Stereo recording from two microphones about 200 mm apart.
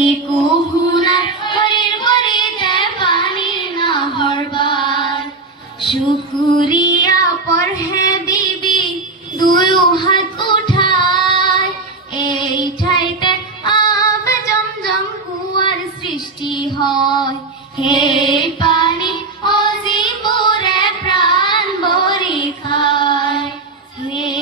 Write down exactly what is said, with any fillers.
शुक्रिया पर है बीबी दुयो हाथ उठाय এই ঠাইতে আব জমজম কুয়ার সৃষ্টি হয় হে পানি অজীবরে প্রাণ ভরি খায় হে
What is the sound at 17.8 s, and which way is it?
Music, 25° left (ahead or behind).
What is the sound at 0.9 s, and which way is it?
Child singing, 25° left (ahead or behind).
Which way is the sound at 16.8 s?
20° left (ahead or behind).